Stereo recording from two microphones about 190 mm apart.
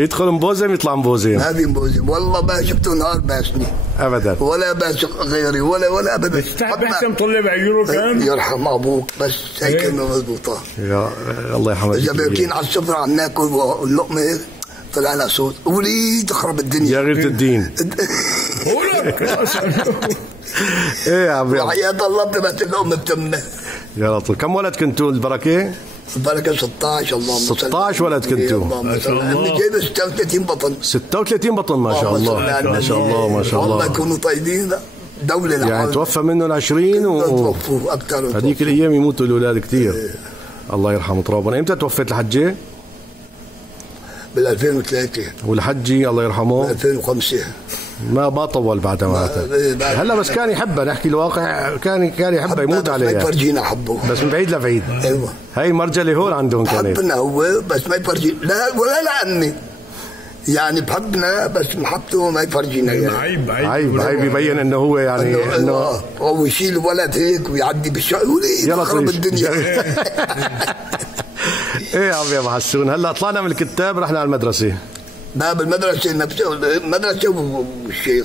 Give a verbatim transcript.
يدخل مبوزم يطلع مبوزم. هذه مبوزم والله ما شفته نهار باسني ابدا ولا باسق غيري ولا ولا ابدا. استحب احسن طلب عيونه كان يرحم ابوك بس هي كلمه مضبوطه. يا الله يرحمك. اذا باكين على السفره عم ناكل واللقمه طلع لها صوت ولي تخرب الدنيا يا غيرة الدين. ايه يا عمي وحياة الله بتبعت اللقمه بتمه. يا لطيف. كم ولد كنتوا البركه؟ البركه ستة عشر. اللهم ستة عشر ولد كنتوا ما شاء الله. انا جايبه ستة وثلاثين بطن. ستة وثلاثين بطن ما شاء الله ما شاء الله ما شاء الله. والله يكونوا طيبين دوله العالم. يعني توفى منهم عشرين و توفوا اكثر. هذيك الايام يموتوا الاولاد كثير. إيه. الله يرحمه ربنا. امتى توفيت الحجه؟ بال ألفين وثلاثة. والحجي الله يرحمه؟ بال ألفين وخمسة. ما ما طول بعدها معناتها. هلا بس كان يحبها نحكي الواقع كان كان يحبها يموت عليها. ما يفرجينا حبه. بس من بعيد لبعيد. ايوه. هي مرجله هون عندهم كانت. بحبنا هو بس ما يفرجينا لا ولا لعمي. يعني بحبنا بس محبته ما يفرجينا يعني. عيب عيب عيب عيب يبين انه هو يعني انه هو يشيل ولد هيك ويعدي بالشارع يخرب الدنيا. ايه يا عمي يا ابو حسون. هلا طلعنا من الكتاب رحنا على المدرسه. لا بالمدرسه نفسها مدرسه والشيخ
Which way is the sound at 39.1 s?
5° right (ahead or behind).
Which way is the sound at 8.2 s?
Centre (ahead or behind).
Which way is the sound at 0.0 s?
5° left (ahead or behind).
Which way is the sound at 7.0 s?
55° left (ahead or behind).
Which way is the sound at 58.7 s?
Centre (ahead or behind).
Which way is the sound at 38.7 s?
15° right (ahead or behind).